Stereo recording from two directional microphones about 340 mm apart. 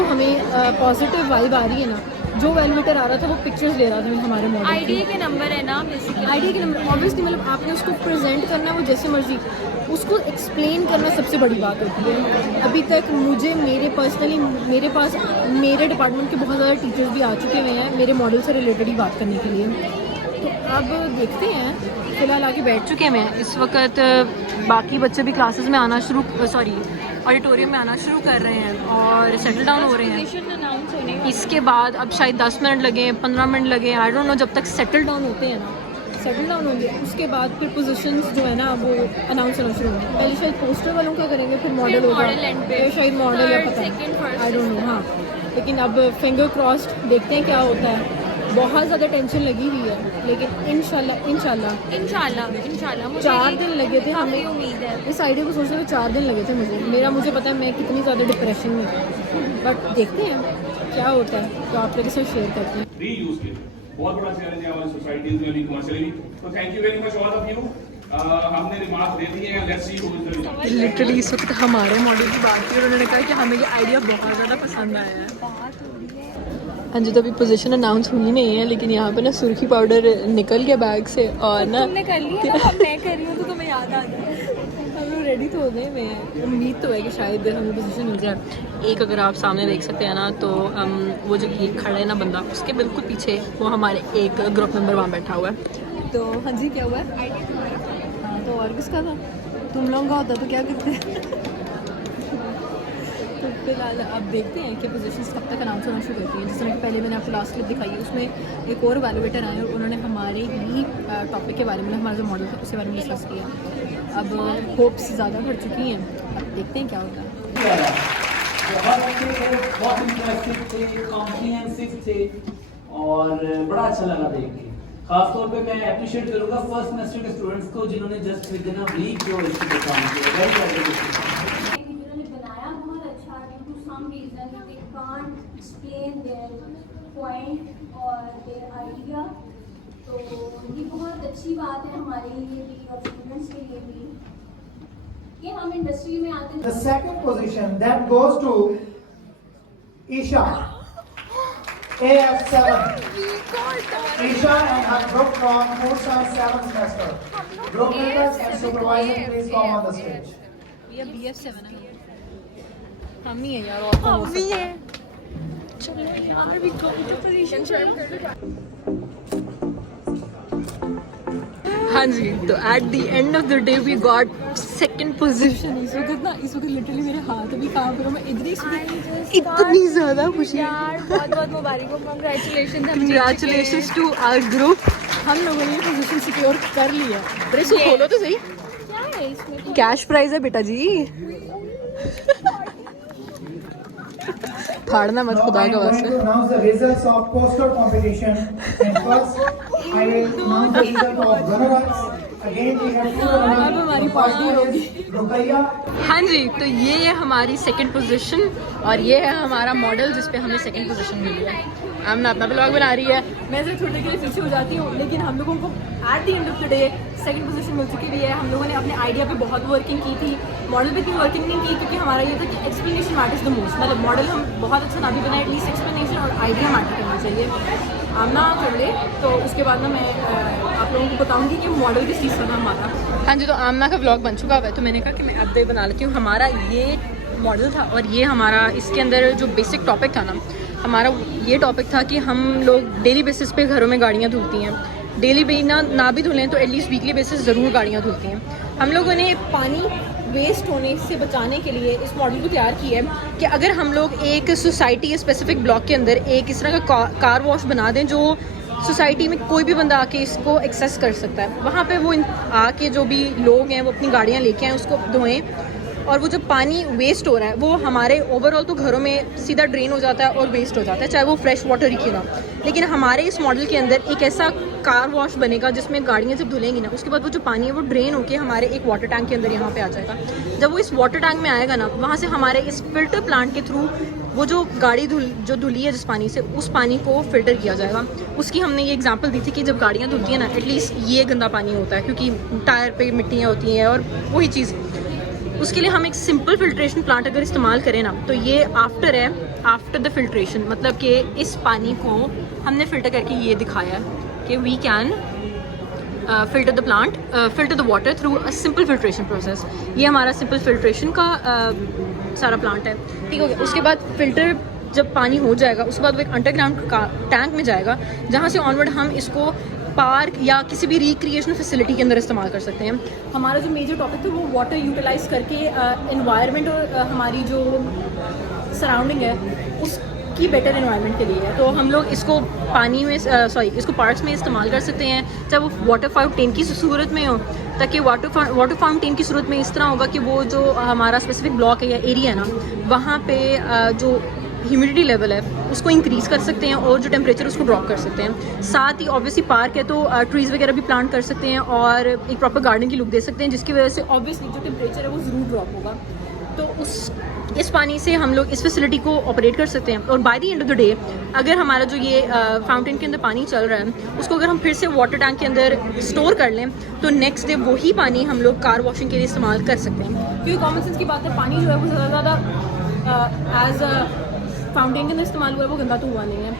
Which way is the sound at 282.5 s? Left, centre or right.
Centre.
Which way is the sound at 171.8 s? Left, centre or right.
Centre.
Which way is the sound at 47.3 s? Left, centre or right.
Centre.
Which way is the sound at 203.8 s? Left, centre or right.
Centre.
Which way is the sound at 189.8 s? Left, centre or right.
Centre.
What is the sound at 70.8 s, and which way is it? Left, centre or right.
A woman's voice, centre.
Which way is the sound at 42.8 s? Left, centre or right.
Centre.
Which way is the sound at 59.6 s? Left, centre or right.
Centre.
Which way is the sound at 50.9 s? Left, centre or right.
Centre.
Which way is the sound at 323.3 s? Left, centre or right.
Centre.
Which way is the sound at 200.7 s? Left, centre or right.
Centre.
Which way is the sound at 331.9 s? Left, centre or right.
Centre.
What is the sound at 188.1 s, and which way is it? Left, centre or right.
A woman's voice, centre.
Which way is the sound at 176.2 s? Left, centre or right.
Centre.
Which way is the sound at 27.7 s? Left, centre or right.
Centre.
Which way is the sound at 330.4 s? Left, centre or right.
Centre.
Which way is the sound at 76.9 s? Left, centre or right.
Centre.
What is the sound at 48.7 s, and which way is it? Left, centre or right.
Speech, centre.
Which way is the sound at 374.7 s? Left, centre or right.
Centre.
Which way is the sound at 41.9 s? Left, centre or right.
Centre.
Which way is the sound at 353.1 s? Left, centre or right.
Centre.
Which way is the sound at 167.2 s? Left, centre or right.
Left.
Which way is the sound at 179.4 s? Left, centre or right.
Centre.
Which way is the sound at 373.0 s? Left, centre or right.
Centre.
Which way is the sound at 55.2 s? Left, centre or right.
Centre.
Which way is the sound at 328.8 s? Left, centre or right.
Centre.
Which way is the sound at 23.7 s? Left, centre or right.
Centre.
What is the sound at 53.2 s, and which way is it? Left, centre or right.
Speech, centre.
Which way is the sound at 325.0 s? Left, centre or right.
Centre.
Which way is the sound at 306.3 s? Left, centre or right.
Centre.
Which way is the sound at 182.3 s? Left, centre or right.
Left.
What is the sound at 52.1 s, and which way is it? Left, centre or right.
A woman's voice, centre.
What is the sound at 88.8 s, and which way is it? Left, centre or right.
A woman's voice, centre.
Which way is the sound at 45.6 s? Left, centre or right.
Centre.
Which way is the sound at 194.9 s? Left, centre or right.
Centre.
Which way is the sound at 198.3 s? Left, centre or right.
Centre.